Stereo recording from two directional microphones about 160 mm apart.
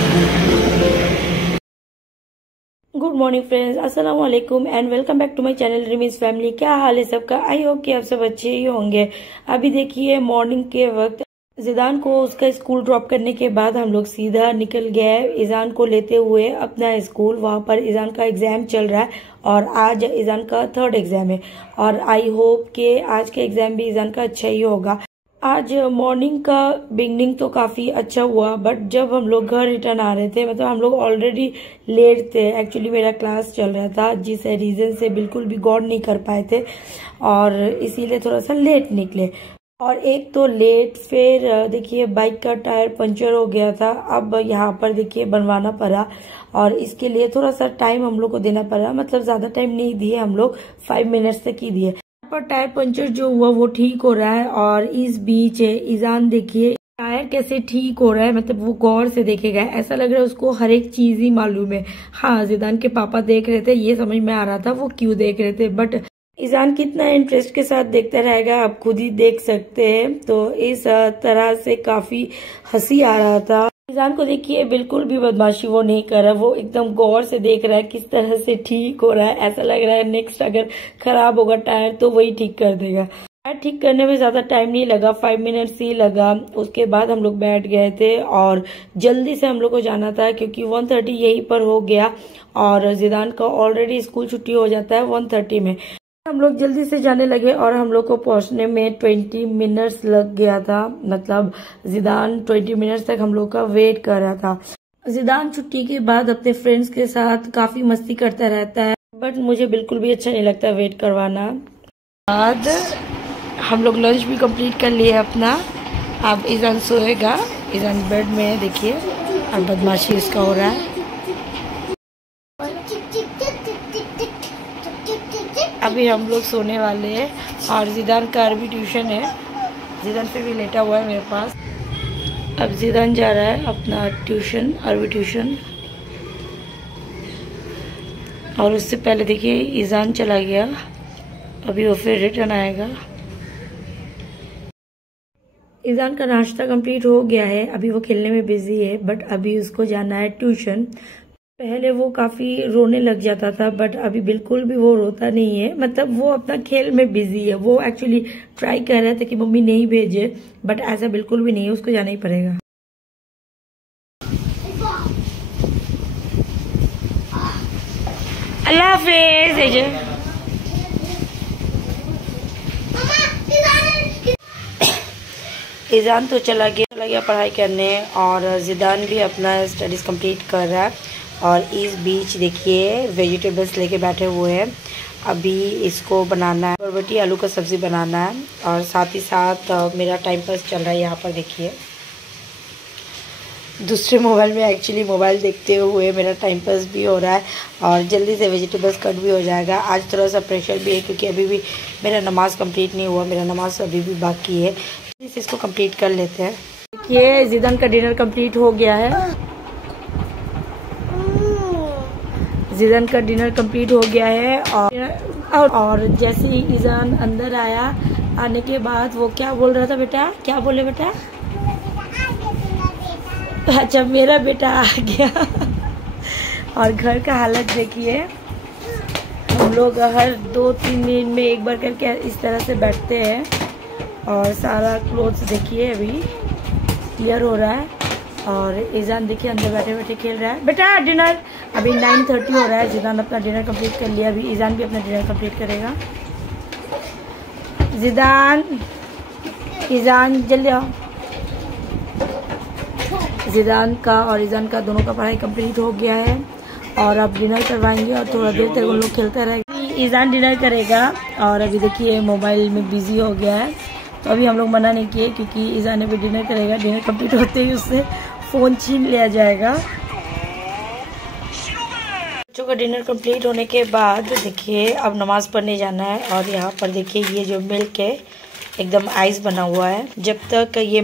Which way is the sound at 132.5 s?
5° left (ahead or behind).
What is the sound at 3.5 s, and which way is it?
Speech, 10° right (ahead or behind).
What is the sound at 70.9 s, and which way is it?
A woman's voice, 20° right (ahead or behind).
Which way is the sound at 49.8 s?
15° right (ahead or behind).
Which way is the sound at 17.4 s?
35° left (ahead or behind).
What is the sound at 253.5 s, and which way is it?
Speech, 15° right (ahead or behind).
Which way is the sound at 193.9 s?
20° left (ahead or behind).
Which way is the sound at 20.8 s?
35° left (ahead or behind).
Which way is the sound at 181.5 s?
15° left (ahead or behind).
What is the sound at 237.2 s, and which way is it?
Speech, 20° right (ahead or behind).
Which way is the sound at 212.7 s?
15° right (ahead or behind).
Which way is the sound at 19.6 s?
15° right (ahead or behind).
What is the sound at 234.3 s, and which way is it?
Speech, 15° right (ahead or behind).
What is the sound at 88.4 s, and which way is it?
Speech, 40° left (ahead or behind).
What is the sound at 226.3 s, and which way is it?
A woman's voice, 20° right (ahead or behind).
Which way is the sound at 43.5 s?
15° right (ahead or behind).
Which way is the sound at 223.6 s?
30° right (ahead or behind).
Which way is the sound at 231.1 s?
10° right (ahead or behind).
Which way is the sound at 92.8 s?
10° right (ahead or behind).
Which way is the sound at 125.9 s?
Centre (ahead or behind).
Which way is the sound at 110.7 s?
30° left (ahead or behind).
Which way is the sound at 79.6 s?
30° left (ahead or behind).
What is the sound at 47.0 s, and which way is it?
Speech, 20° right (ahead or behind).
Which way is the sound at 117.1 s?
10° left (ahead or behind).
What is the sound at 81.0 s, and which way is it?
A woman's voice, 10° right (ahead or behind).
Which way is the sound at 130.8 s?
5° right (ahead or behind).